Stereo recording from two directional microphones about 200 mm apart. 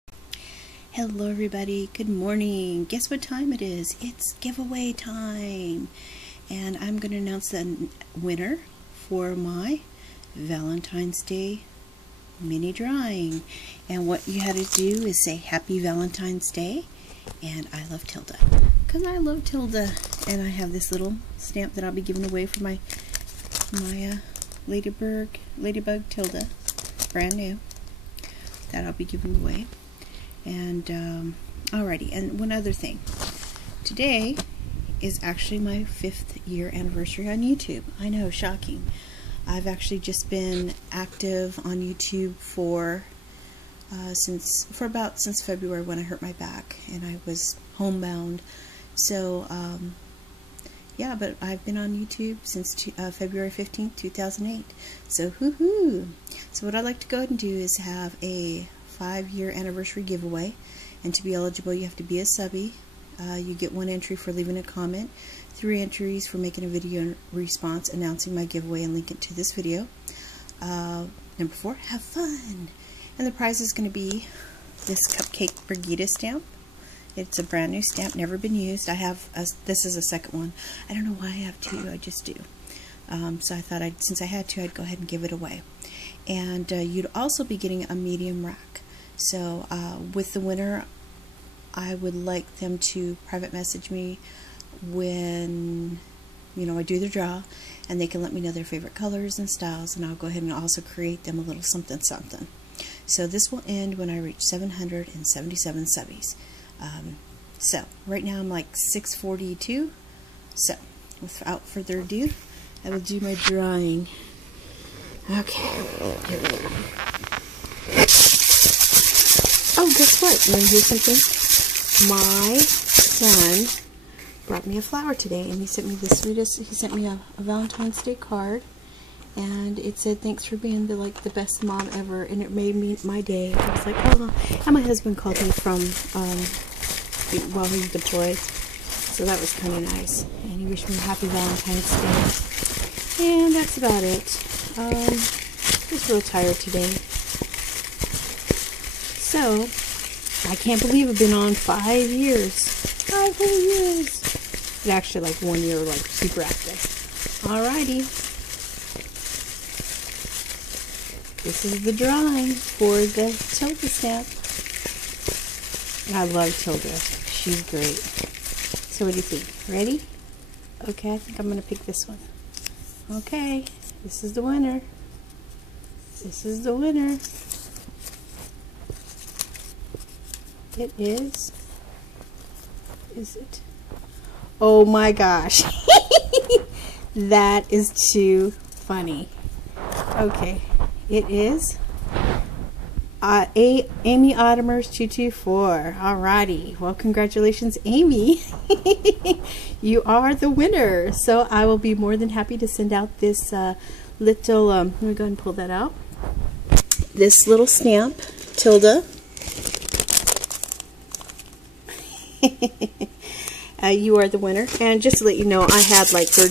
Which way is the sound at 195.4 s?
20° left (ahead or behind).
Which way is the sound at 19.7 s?
25° left (ahead or behind).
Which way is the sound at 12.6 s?
Centre (ahead or behind).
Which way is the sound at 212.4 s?
10° right (ahead or behind).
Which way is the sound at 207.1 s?
5° right (ahead or behind).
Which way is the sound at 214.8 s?
10° right (ahead or behind).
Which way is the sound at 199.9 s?
20° left (ahead or behind).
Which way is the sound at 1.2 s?
5° right (ahead or behind).